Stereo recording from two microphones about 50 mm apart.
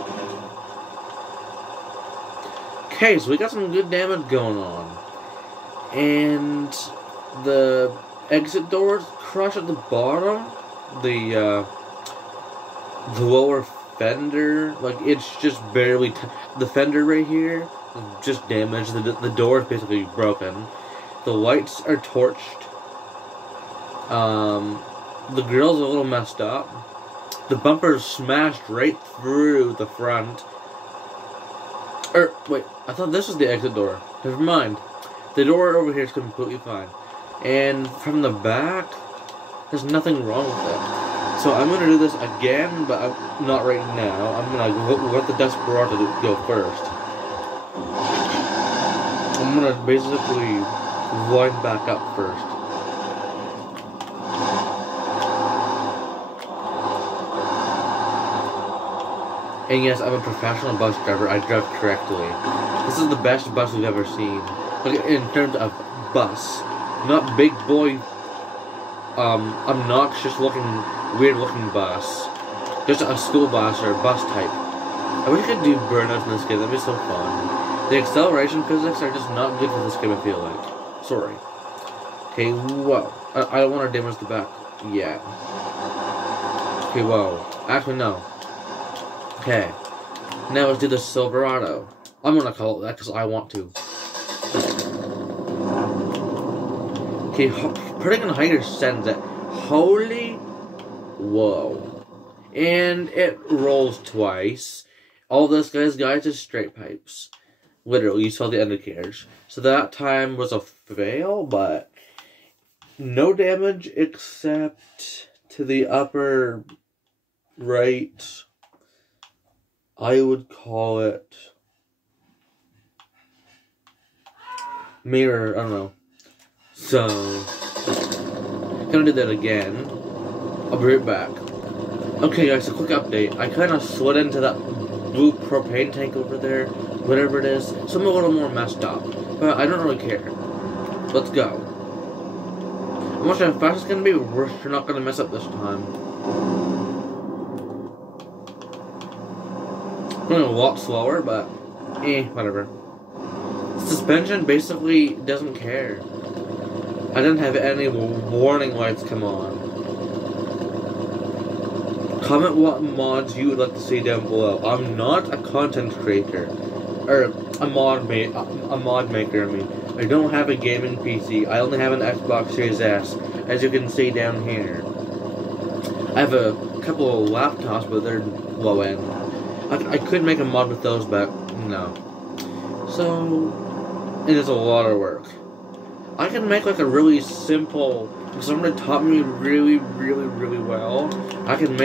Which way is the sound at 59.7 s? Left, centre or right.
Centre.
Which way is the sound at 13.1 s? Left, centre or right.
Centre.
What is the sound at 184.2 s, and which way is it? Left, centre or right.
Speech, centre.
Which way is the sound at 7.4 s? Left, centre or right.
Centre.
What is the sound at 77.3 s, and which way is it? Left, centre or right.
Speech, right.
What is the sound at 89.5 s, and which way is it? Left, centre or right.
Speech, centre.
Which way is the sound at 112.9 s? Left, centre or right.
Left.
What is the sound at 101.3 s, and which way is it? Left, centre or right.
Speech, centre.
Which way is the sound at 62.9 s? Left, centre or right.
Centre.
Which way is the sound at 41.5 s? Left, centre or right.
Centre.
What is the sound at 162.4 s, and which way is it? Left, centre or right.
A man's voice, centre.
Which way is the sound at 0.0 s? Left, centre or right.
Right.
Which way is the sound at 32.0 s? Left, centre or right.
Centre.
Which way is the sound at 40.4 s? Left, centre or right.
Right.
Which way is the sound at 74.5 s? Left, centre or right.
Right.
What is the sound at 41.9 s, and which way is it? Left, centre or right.
Speech, centre.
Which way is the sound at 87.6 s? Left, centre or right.
Centre.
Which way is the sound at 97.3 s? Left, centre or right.
Centre.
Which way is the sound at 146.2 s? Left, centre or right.
Right.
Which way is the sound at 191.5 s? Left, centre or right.
Centre.